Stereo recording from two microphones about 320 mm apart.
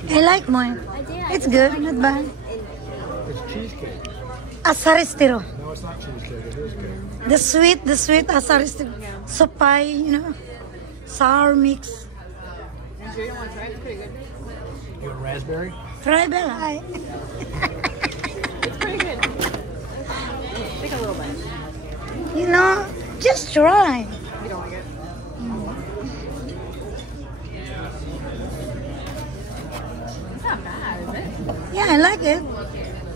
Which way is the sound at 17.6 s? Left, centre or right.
Centre.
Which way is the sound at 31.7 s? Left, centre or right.
Centre.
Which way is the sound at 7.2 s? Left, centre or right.
Right.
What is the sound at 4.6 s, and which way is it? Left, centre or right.
A woman's voice, centre.